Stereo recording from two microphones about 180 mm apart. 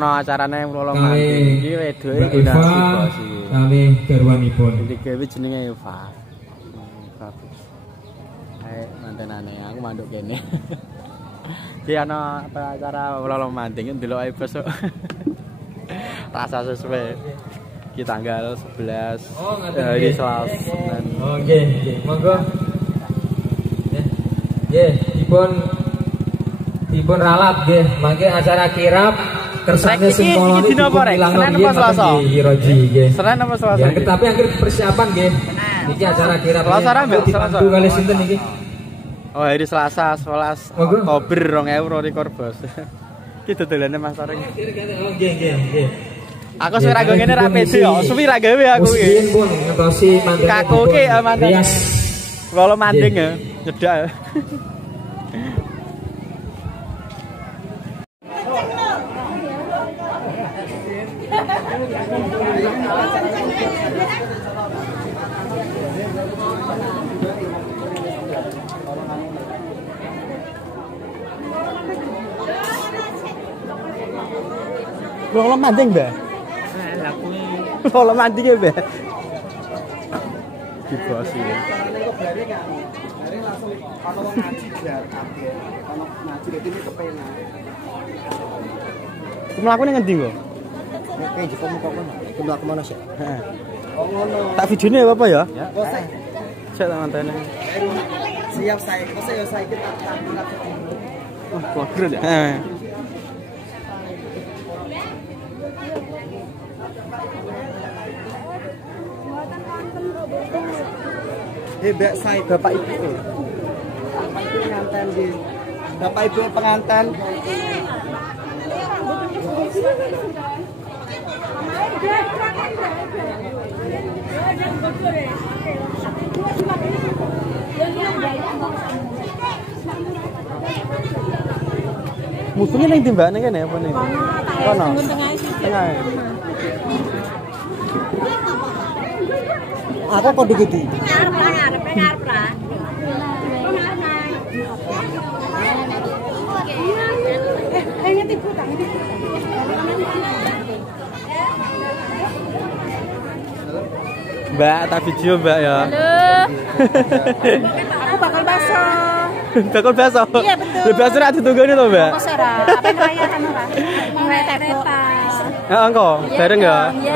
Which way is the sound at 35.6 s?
65° left (ahead or behind).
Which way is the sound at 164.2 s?
50° left (ahead or behind).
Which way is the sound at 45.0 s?
45° left (ahead or behind).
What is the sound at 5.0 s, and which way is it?
Speech, 15° left (ahead or behind).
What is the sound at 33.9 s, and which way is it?
A man's voice, 10° right (ahead or behind).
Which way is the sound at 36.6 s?
Centre (ahead or behind).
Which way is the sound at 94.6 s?
10° right (ahead or behind).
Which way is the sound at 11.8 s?
5° left (ahead or behind).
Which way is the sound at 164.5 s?
50° left (ahead or behind).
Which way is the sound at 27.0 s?
20° right (ahead or behind).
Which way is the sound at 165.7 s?
10° left (ahead or behind).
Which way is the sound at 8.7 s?
20° left (ahead or behind).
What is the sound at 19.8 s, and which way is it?
Speech, 10° left (ahead or behind).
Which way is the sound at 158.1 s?
15° left (ahead or behind).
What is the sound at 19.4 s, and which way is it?
A man's voice, 10° right (ahead or behind).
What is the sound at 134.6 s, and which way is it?
Speech, 20° left (ahead or behind).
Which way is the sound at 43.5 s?
10° right (ahead or behind).